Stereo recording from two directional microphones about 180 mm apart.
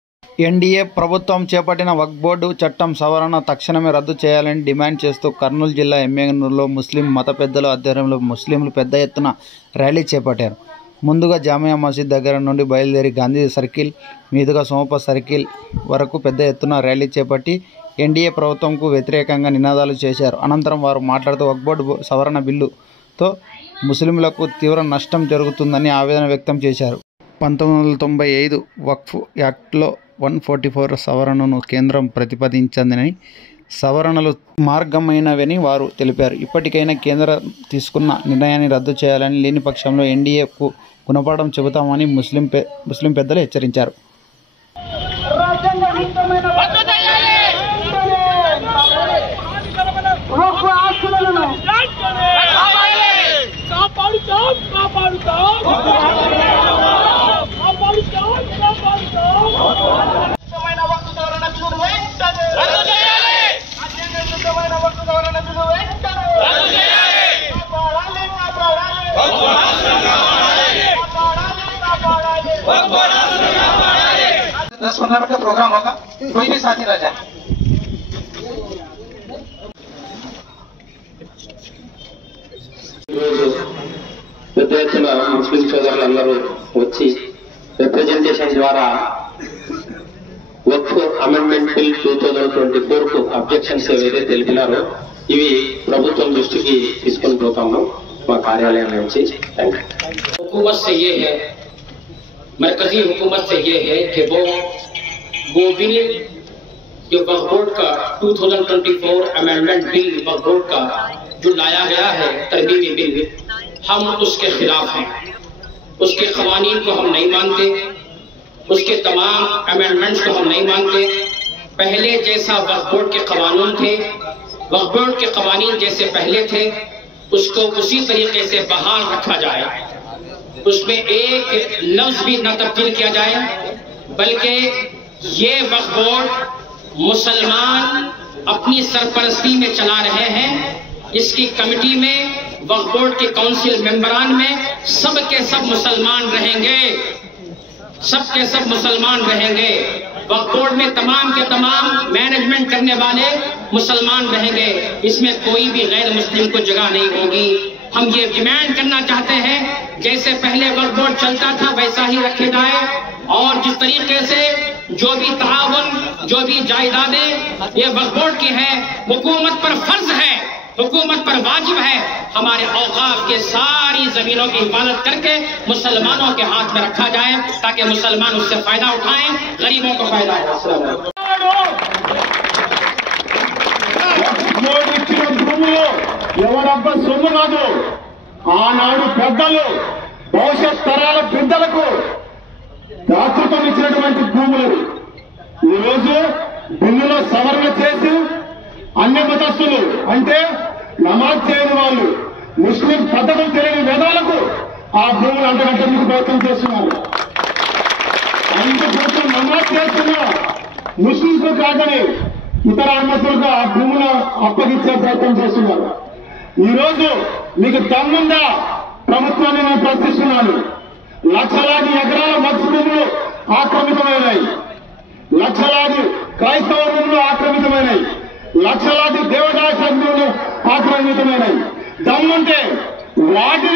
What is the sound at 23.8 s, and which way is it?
Speech, 35° left (ahead or behind).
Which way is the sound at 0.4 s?
40° left (ahead or behind).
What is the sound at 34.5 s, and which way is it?
Speech, 35° left (ahead or behind).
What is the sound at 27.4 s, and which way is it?
Speech, 55° left (ahead or behind).